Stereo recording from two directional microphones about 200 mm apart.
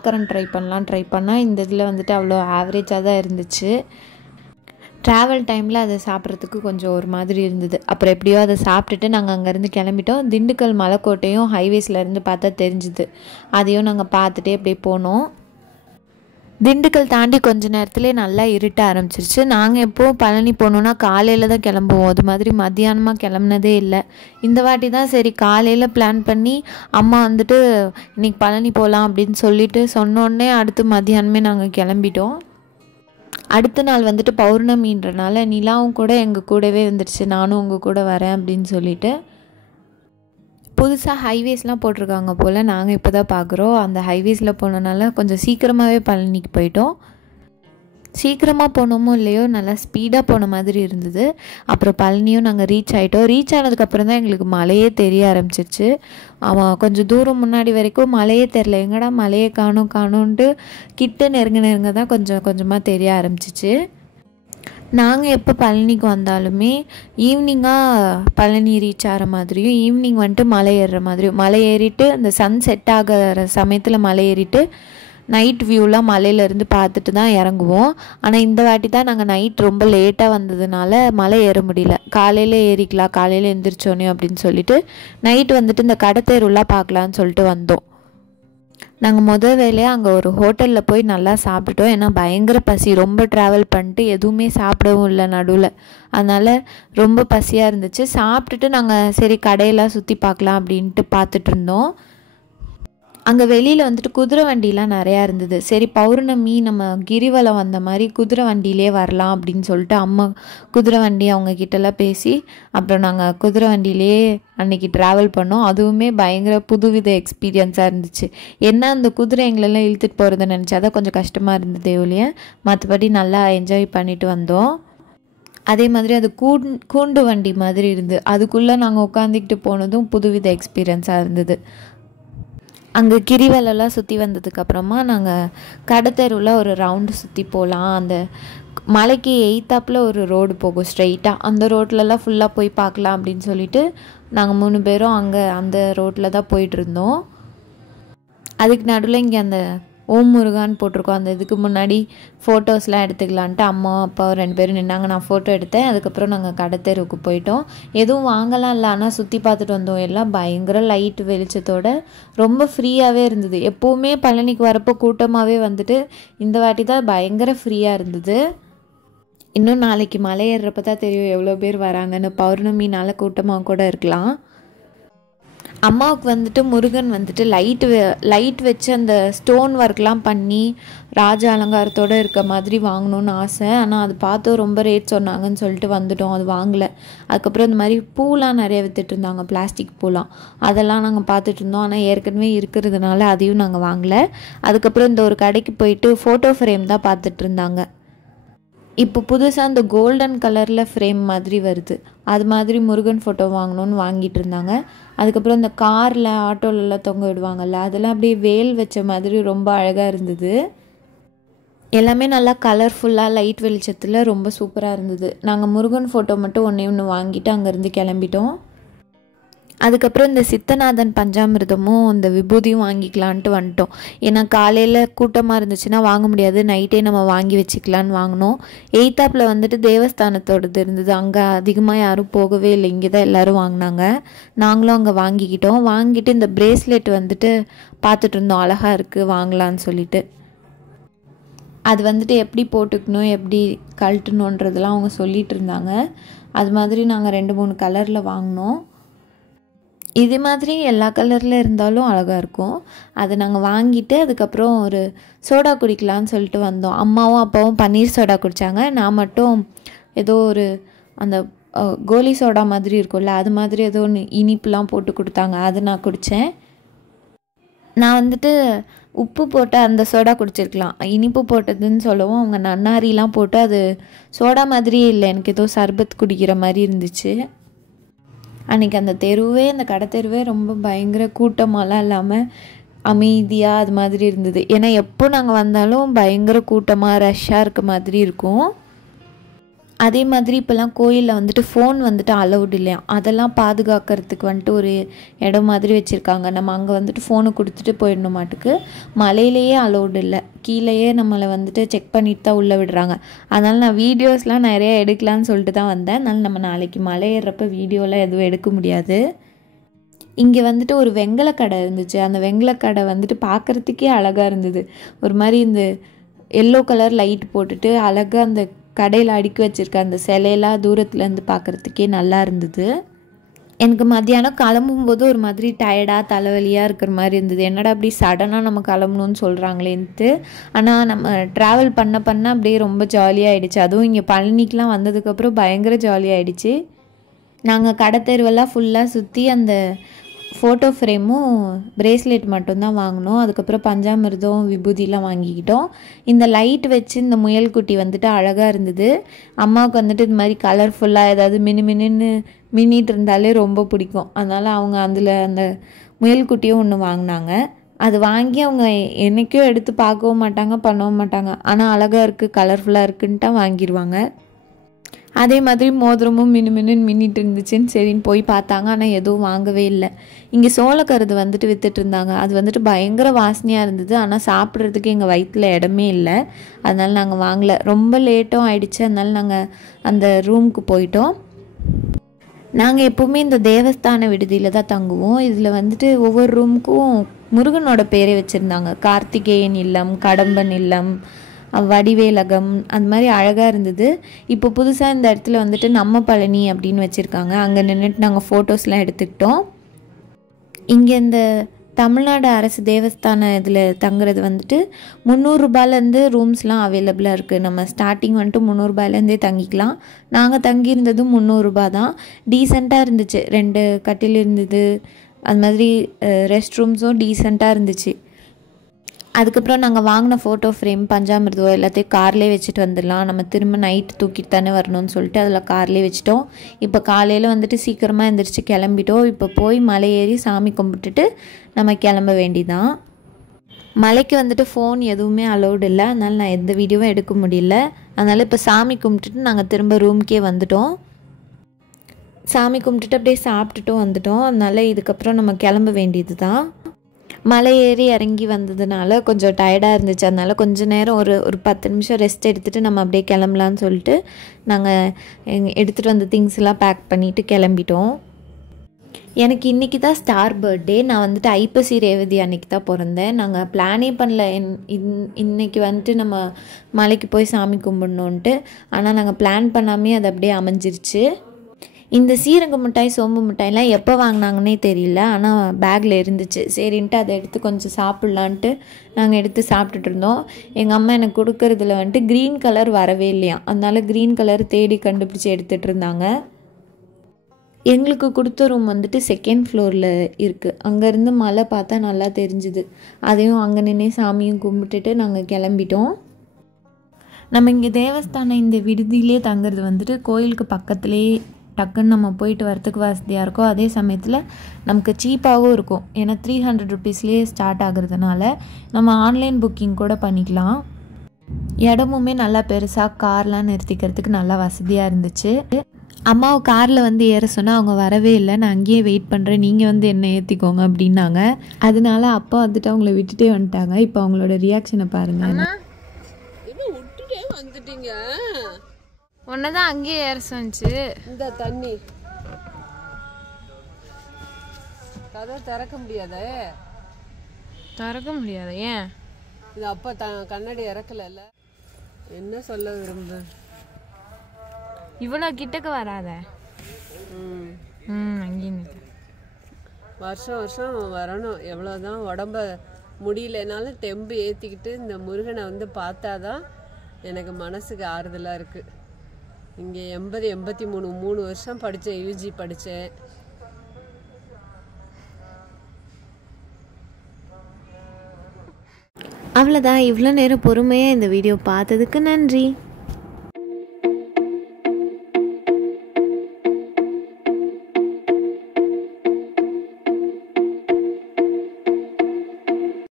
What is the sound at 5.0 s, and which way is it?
A woman's voice, 35° left (ahead or behind).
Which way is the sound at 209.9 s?
30° left (ahead or behind).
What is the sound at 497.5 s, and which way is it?
A woman's voice, 35° left (ahead or behind).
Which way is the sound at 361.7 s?
35° left (ahead or behind).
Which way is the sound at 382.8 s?
40° left (ahead or behind).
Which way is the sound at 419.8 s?
40° left (ahead or behind).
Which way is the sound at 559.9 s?
5° right (ahead or behind).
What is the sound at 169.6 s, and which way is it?
A woman's voice, 40° left (ahead or behind).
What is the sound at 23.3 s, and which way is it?
A woman's voice, 50° left (ahead or behind).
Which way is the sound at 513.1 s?
30° left (ahead or behind).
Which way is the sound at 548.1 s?
Centre (ahead or behind).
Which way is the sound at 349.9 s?
35° left (ahead or behind).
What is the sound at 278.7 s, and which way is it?
Speech, 40° left (ahead or behind).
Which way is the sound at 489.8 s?
30° left (ahead or behind).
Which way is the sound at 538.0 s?
5° right (ahead or behind).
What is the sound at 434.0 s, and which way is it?
A woman's voice, 45° left (ahead or behind).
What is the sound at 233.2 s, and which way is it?
A woman's voice, 40° left (ahead or behind).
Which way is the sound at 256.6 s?
35° left (ahead or behind).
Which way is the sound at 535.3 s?
10° right (ahead or behind).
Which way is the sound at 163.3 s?
30° left (ahead or behind).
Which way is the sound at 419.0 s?
45° left (ahead or behind).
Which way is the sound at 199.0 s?
35° left (ahead or behind).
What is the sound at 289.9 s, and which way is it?
A woman's voice, 40° left (ahead or behind).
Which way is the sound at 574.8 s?
Centre (ahead or behind).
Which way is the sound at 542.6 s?
20° right (ahead or behind).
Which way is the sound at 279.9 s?
30° left (ahead or behind).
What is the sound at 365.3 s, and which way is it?
Speech, 40° left (ahead or behind).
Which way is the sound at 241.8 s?
35° left (ahead or behind).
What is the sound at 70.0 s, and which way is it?
A woman's voice, 45° left (ahead or behind).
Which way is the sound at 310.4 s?
35° left (ahead or behind).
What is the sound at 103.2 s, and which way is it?
A woman's voice, 40° left (ahead or behind).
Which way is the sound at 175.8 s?
35° left (ahead or behind).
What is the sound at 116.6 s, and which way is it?
A woman's voice, 40° left (ahead or behind).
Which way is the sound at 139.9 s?
40° left (ahead or behind).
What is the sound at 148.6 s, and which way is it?
A woman's voice, 40° left (ahead or behind).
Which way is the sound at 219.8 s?
40° left (ahead or behind).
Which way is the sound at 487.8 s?
35° left (ahead or behind).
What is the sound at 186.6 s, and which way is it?
A woman's voice, 35° left (ahead or behind).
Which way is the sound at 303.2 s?
40° left (ahead or behind).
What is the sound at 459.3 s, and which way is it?
A woman's voice, 35° left (ahead or behind).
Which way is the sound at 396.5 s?
40° left (ahead or behind).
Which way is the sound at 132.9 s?
45° left (ahead or behind).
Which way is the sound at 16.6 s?
45° left (ahead or behind).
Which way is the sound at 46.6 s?
45° left (ahead or behind).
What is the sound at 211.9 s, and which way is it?
A woman's voice, 40° left (ahead or behind).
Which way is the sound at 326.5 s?
45° left (ahead or behind).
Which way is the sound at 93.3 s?
45° left (ahead or behind).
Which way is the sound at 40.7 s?
45° left (ahead or behind).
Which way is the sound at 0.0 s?
30° left (ahead or behind).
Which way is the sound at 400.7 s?
45° left (ahead or behind).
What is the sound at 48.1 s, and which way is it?
A woman's voice, 45° left (ahead or behind).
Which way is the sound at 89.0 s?
45° left (ahead or behind).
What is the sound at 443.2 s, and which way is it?
A woman's voice, 40° left (ahead or behind).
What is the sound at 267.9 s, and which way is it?
Speech, 40° left (ahead or behind).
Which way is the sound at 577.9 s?
Centre (ahead or behind).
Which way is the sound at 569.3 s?
35° right (ahead or behind).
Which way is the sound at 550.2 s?
5° right (ahead or behind).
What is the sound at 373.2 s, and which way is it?
A woman's voice, 35° left (ahead or behind).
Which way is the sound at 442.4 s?
40° left (ahead or behind).